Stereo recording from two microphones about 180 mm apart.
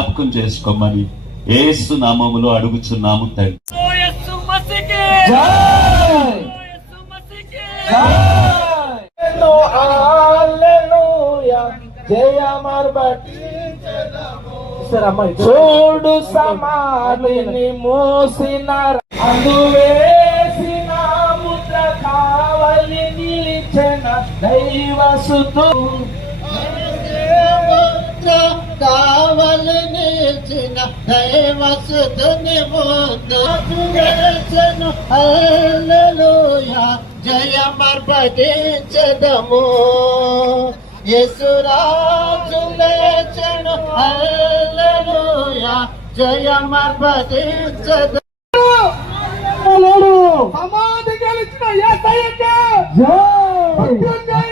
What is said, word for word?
జ్ఞాపకం చేసుకోమని యేసు నామములో అడుగుచున్నాము తండ్రి. చూడు సమాధిని మోసిన అందువేసిన ముద్ర కావలి నిలిచిన దైవసుతు కావలి నిలిచిన దైవసుతుని ముందు హల్లెలూయా జయమర్పటించెదము. యేసురాజు లేచెను హల్లెలూయా జయమర్పటించెదము. సమాధి గెలిచిన యేసయ్యకు జై.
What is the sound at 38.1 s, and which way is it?
Male singing, 50° left (ahead or behind).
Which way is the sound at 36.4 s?
65° left (ahead or behind).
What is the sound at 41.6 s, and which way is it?
Male singing, 40° left (ahead or behind).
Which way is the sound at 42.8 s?
40° left (ahead or behind).